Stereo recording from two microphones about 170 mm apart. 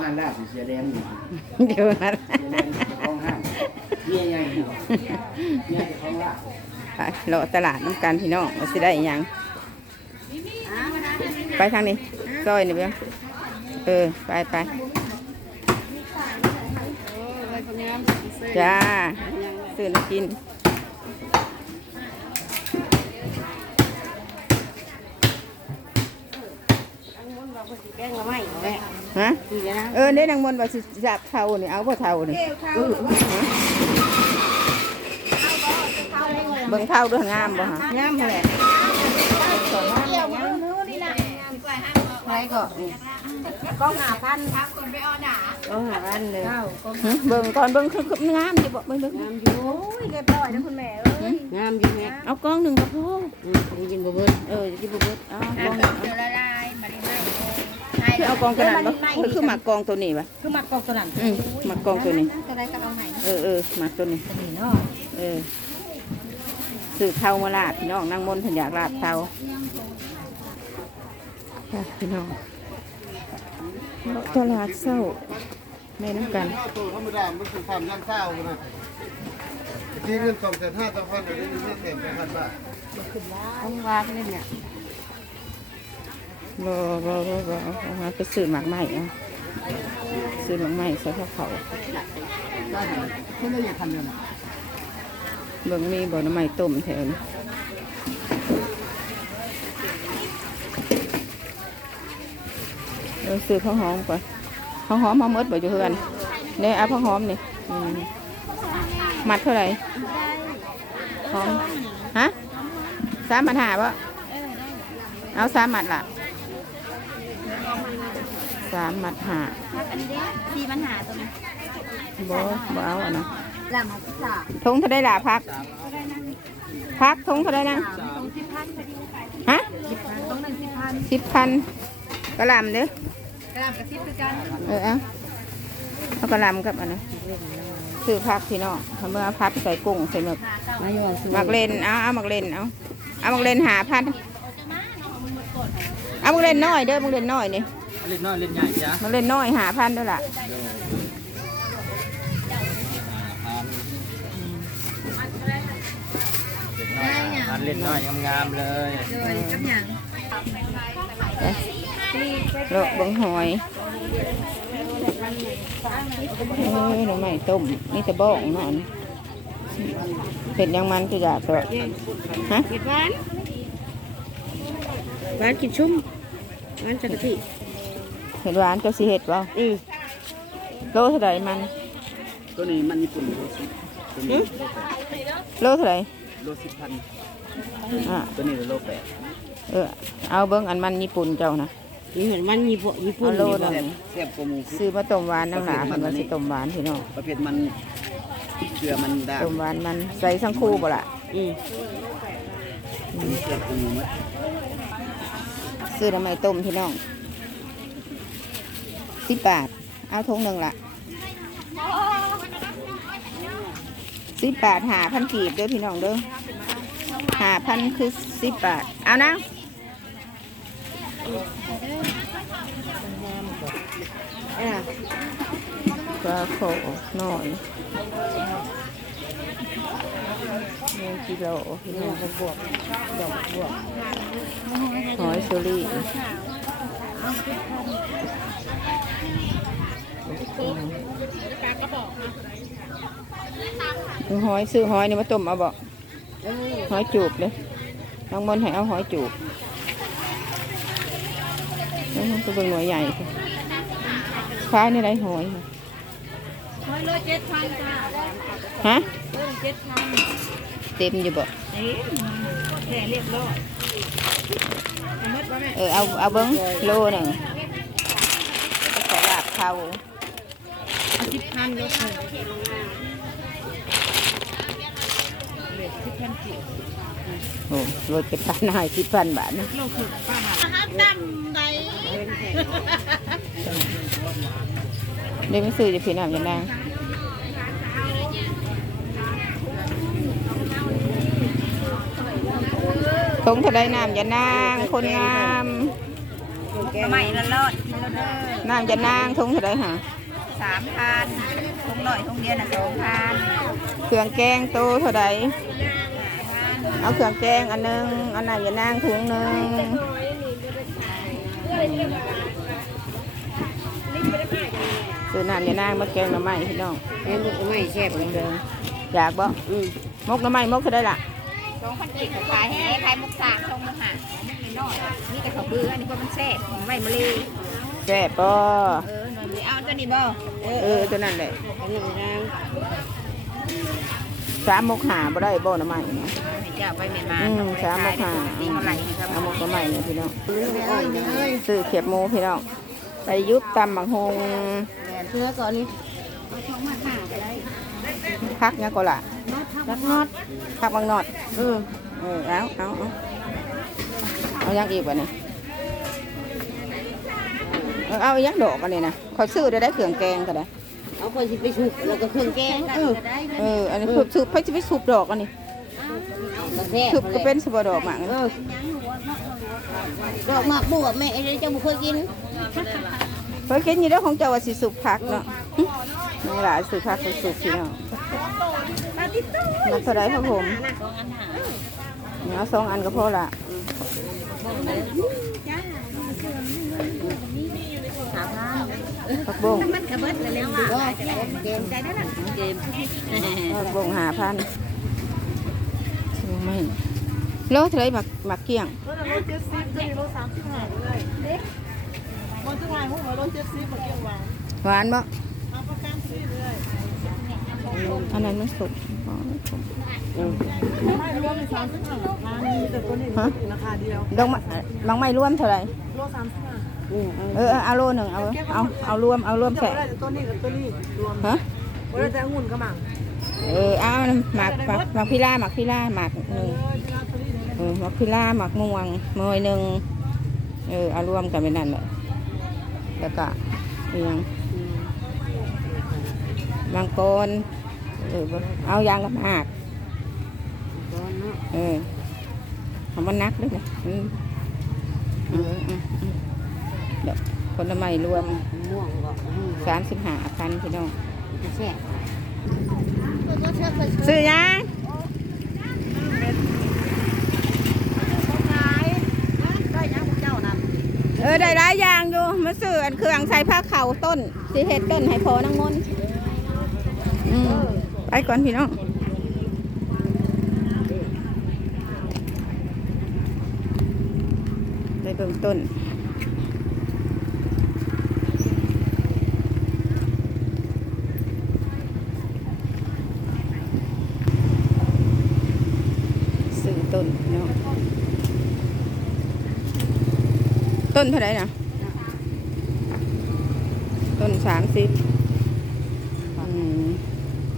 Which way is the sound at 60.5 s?
40° right (ahead or behind).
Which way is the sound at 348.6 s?
10° left (ahead or behind).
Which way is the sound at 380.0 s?
15° left (ahead or behind).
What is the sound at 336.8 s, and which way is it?
Speech, 25° right (ahead or behind).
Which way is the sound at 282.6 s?
75° right (ahead or behind).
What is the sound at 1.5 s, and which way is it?
Speech, centre (ahead or behind).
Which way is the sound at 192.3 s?
85° right.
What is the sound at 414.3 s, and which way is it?
Speech, 15° left (ahead or behind).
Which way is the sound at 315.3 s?
10° left (ahead or behind).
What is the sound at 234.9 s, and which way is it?
Speech, 85° right.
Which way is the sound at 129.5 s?
10° left (ahead or behind).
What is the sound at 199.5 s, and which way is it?
Speech, 15° left (ahead or behind).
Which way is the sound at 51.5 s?
65° left (ahead or behind).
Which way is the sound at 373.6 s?
5° left (ahead or behind).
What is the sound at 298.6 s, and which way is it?
A woman's voice, 5° left (ahead or behind).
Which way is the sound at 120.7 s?
15° left (ahead or behind).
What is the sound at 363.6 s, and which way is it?
Speech, centre (ahead or behind).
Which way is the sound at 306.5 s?
30° left (ahead or behind).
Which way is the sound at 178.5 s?
20° left (ahead or behind).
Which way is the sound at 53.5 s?
90° right.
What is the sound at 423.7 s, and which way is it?
Speech, 10° left (ahead or behind).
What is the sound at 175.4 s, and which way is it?
Speech, 75° right (ahead or behind).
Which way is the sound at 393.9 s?
10° left (ahead or behind).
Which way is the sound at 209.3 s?
20° left (ahead or behind).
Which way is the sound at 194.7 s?
15° left (ahead or behind).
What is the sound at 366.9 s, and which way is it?
Speech, 25° left (ahead or behind).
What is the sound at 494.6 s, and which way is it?
Speech, 5° left (ahead or behind).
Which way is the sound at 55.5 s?
70° right (ahead or behind).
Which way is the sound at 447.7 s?
5° left (ahead or behind).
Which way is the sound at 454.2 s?
Centre (ahead or behind).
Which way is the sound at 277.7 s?
5° left (ahead or behind).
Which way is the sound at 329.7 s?
35° right (ahead or behind).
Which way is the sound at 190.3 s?
5° left (ahead or behind).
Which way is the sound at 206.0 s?
20° left (ahead or behind).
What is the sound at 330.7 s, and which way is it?
A child's voice, 35° right (ahead or behind).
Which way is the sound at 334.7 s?
10° left (ahead or behind).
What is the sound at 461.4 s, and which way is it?
Speech, 5° right (ahead or behind).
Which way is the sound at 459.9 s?
10° left (ahead or behind).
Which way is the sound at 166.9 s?
30° left (ahead or behind).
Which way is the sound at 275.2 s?
25° right (ahead or behind).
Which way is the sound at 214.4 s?
20° left (ahead or behind).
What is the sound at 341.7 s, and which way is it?
Speech, 10° left (ahead or behind).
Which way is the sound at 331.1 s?
10° right (ahead or behind).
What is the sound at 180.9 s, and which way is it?
Speech, 10° left (ahead or behind).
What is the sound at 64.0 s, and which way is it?
Speech, 10° left (ahead or behind).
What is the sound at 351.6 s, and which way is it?
Speech, 15° left (ahead or behind).